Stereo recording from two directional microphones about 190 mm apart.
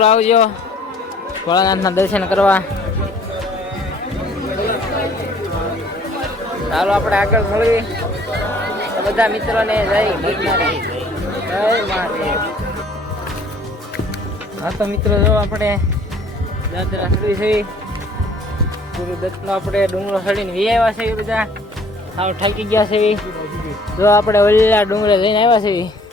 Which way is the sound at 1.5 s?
20° left (ahead or behind).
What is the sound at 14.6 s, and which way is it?
Speech, 15° right (ahead or behind).